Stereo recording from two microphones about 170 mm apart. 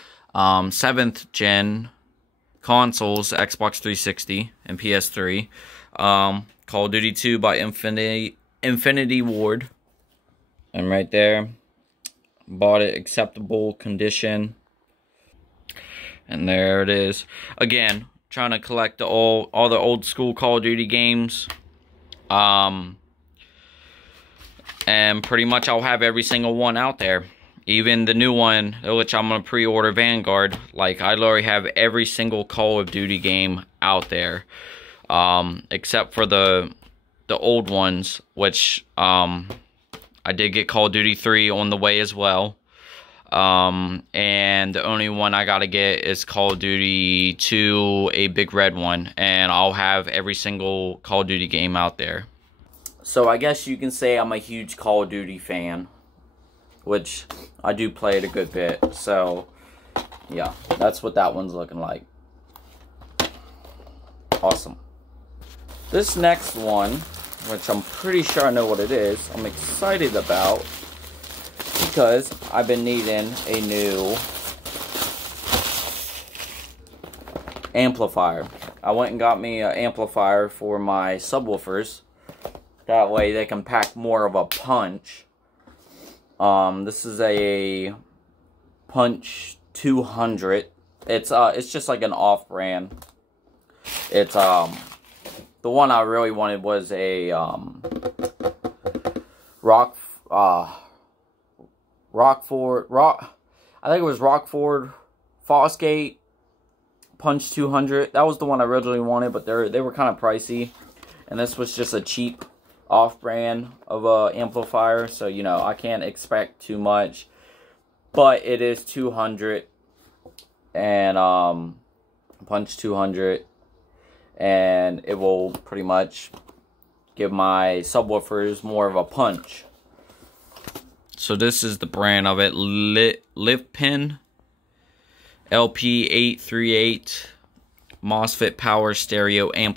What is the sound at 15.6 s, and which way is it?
Speech, 10° right (ahead or behind).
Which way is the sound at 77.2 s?
10° right (ahead or behind).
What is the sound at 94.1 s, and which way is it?
Speech, 5° right (ahead or behind).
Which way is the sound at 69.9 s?
5° right (ahead or behind).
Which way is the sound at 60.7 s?
Centre (ahead or behind).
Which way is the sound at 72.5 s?
15° right (ahead or behind).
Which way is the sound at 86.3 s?
5° right (ahead or behind).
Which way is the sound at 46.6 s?
5° right (ahead or behind).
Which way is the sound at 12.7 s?
10° right (ahead or behind).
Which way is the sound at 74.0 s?
20° right (ahead or behind).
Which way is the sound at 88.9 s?
5° right (ahead or behind).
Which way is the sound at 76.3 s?
50° right (ahead or behind).